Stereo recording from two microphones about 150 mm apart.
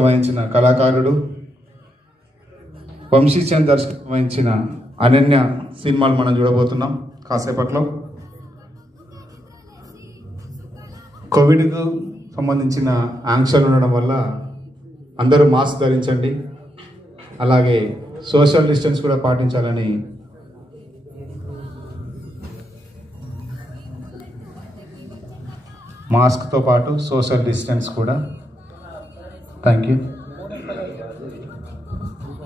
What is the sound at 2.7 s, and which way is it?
A man's voice, 40° right (ahead or behind).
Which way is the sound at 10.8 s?
20° right (ahead or behind).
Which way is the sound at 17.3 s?
35° right (ahead or behind).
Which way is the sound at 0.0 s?
45° right (ahead or behind).